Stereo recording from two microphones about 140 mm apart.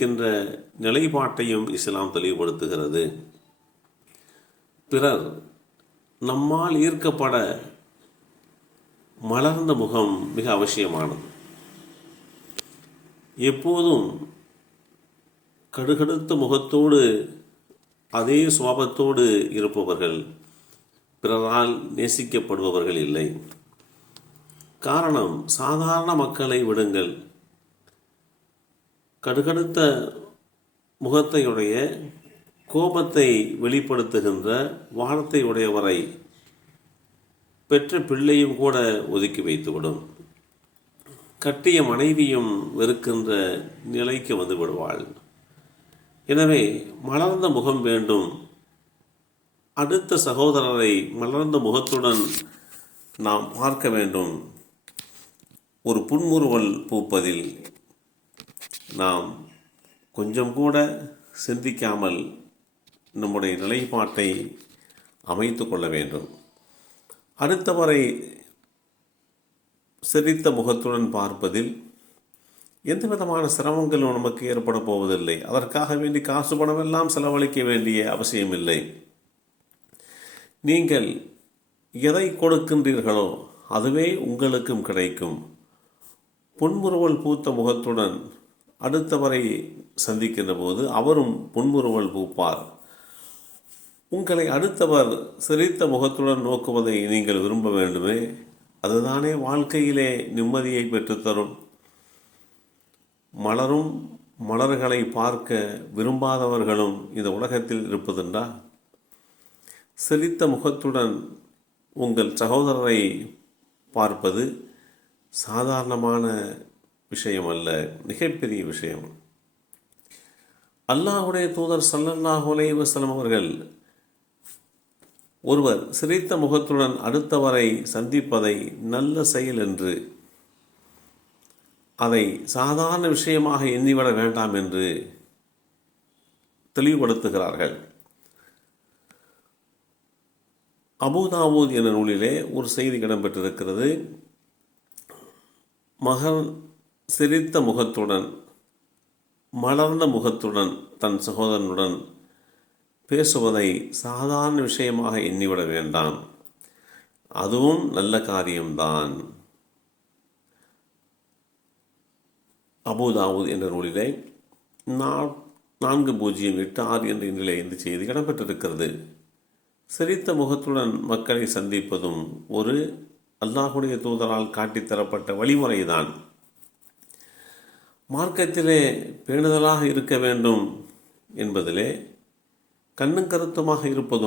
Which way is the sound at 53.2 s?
20° left (ahead or behind).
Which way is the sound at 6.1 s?
15° left (ahead or behind).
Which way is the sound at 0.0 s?
15° left (ahead or behind).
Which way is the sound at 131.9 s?
20° left (ahead or behind).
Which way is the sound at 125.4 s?
15° left (ahead or behind).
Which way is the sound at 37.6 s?
15° left (ahead or behind).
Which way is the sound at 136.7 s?
20° left (ahead or behind).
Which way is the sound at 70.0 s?
25° left (ahead or behind).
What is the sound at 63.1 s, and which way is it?
A man's voice, 20° left (ahead or behind).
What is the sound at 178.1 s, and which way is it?
A man's voice, 20° left (ahead or behind).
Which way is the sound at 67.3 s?
15° left (ahead or behind).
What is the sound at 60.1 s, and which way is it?
A man's voice, 20° left (ahead or behind).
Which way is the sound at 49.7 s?
15° left (ahead or behind).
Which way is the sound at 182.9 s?
15° left (ahead or behind).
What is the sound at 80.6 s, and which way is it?
A man's voice, 20° left (ahead or behind).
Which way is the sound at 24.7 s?
15° left (ahead or behind).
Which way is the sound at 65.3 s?
25° left (ahead or behind).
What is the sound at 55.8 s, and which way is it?
A man's voice, 15° left (ahead or behind).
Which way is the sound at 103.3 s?
15° left (ahead or behind).